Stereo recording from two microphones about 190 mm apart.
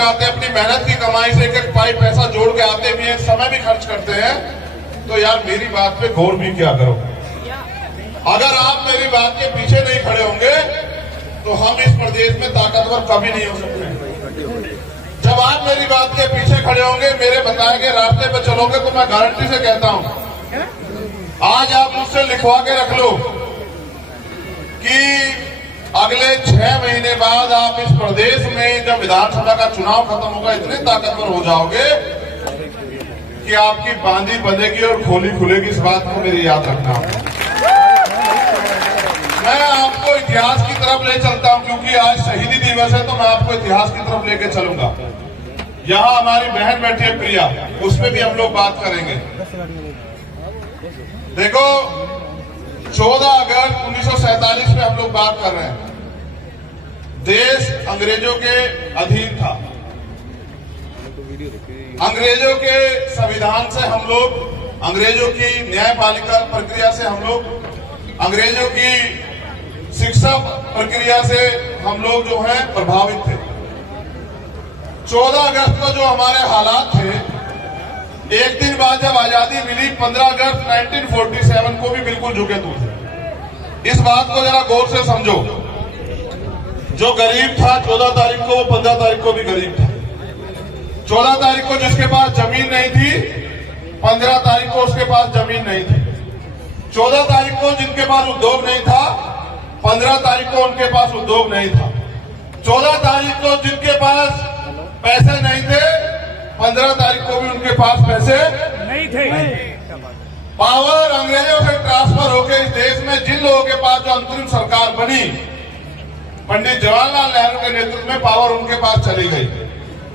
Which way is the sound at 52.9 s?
20° left (ahead or behind).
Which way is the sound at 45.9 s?
10° left (ahead or behind).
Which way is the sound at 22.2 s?
5° left (ahead or behind).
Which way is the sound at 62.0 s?
5° left (ahead or behind).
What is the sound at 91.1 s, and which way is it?
A man's voice, 5° left (ahead or behind).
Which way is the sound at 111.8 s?
15° left (ahead or behind).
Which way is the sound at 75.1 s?
15° left (ahead or behind).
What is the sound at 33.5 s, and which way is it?
Speech, 10° left (ahead or behind).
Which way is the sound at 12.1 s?
50° left (ahead or behind).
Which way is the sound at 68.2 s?
10° left (ahead or behind).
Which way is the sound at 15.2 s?
20° right (ahead or behind).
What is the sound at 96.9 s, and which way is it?
A man's voice, 10° left (ahead or behind).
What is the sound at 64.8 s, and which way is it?
A man's voice, 15° left (ahead or behind).